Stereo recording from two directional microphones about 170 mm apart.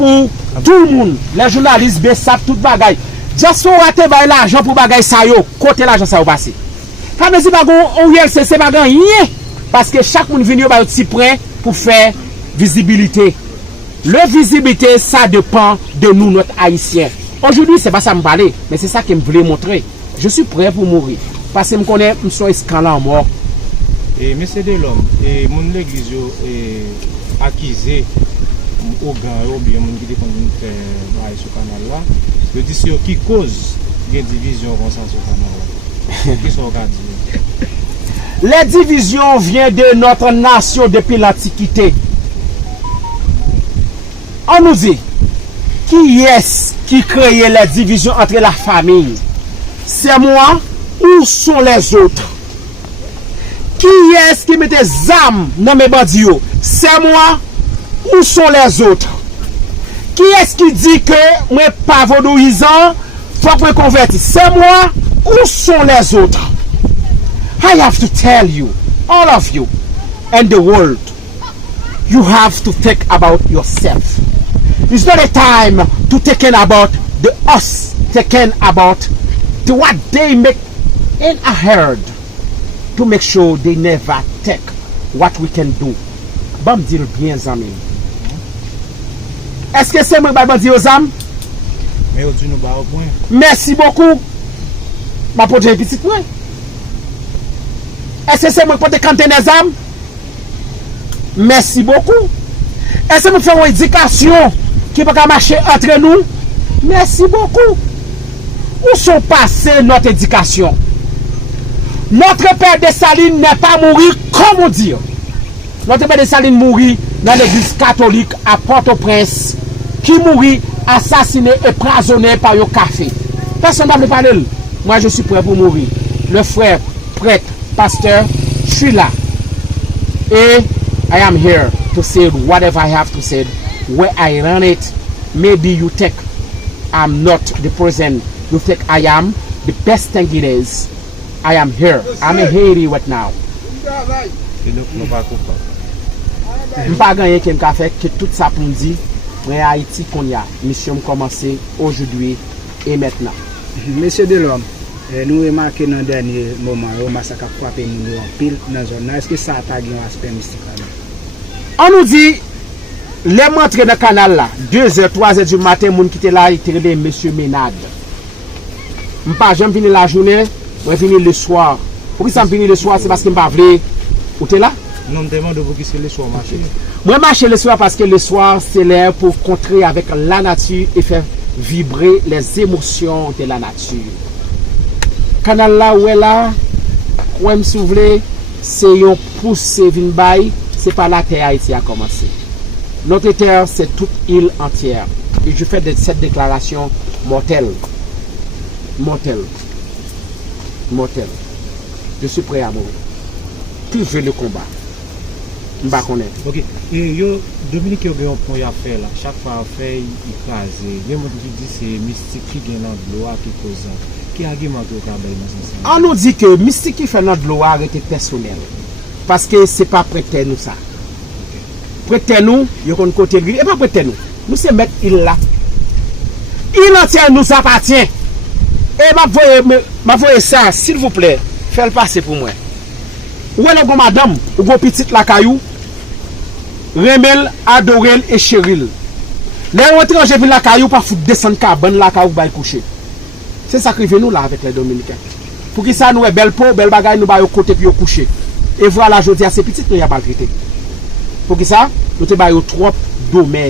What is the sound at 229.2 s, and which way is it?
Speech, 25° right (ahead or behind).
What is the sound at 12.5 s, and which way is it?
Speech, 10° right (ahead or behind).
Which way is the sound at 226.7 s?
15° right (ahead or behind).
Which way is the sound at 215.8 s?
20° right (ahead or behind).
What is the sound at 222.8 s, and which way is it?
Speech, 20° right (ahead or behind).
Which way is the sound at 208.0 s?
60° right (ahead or behind).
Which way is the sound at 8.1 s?
10° right (ahead or behind).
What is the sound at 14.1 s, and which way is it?
Speech, 10° right (ahead or behind).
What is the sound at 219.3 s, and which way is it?
Speech, 15° right (ahead or behind).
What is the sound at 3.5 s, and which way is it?
Speech, 20° right (ahead or behind).